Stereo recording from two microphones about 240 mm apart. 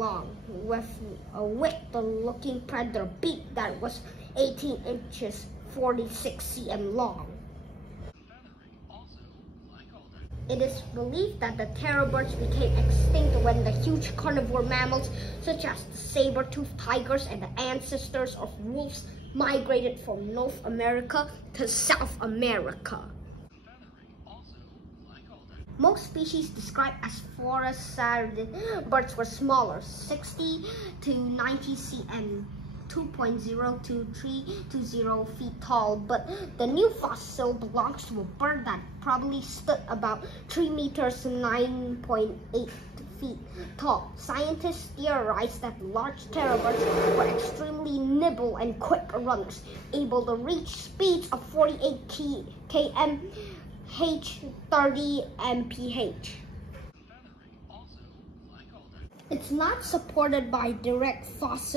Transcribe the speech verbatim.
long with a whip-looking predator beak that was eighteen inches, forty-six centimeters long. It is believed that the terror birds became extinct when the huge carnivore mammals, such as the saber-toothed tigers and the ancestors of wolves, migrated from North America to South America. Most species described as forest sardine birds were smaller, sixty to ninety centimeters, two point zero to three to zero feet tall, but the new fossil belongs to a bird that probably stood about three meters, nine point eight feet tall. Scientists theorize that large terror birds were extremely nimble and quick runners, able to reach speeds of forty-eight kilometers per hour, thirty miles per hour. It's not supported by direct fossil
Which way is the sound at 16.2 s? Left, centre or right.
Centre.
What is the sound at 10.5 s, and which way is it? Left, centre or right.
A woman's voice, centre.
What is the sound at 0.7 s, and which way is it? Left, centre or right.
A woman's voice, centre.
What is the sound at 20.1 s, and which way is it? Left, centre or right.
A woman's voice, right.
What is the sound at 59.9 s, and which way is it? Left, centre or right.
A woman's voice, left.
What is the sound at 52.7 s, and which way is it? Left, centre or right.
A child's voice, centre.